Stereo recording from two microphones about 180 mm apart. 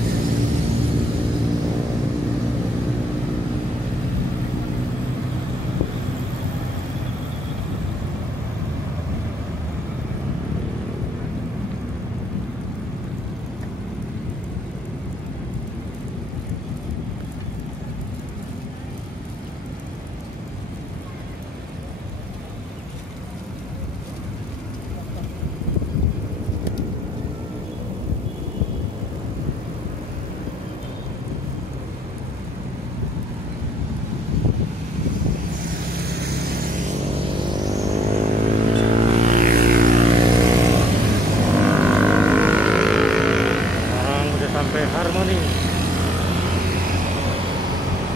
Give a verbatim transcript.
Harmoni.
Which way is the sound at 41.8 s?
10° right (ahead or behind).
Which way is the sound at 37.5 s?
20° right (ahead or behind).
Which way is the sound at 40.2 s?
20° right (ahead or behind).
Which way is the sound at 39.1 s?
40° right (ahead or behind).